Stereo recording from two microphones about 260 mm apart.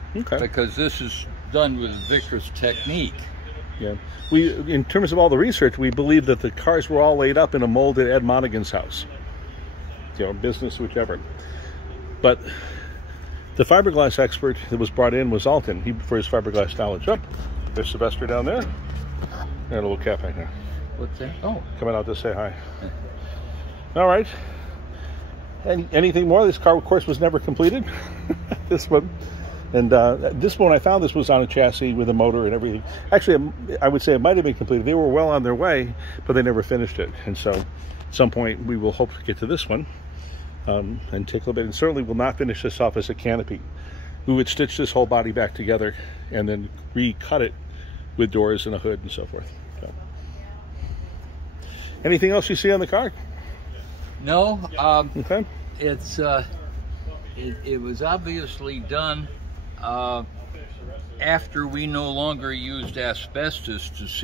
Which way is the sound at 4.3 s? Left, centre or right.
Centre.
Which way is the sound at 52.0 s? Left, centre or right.
Centre.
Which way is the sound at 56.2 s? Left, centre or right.
Centre.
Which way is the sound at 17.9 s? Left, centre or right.
Centre.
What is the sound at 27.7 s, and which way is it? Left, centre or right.
Speech, centre.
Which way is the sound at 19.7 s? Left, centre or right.
Centre.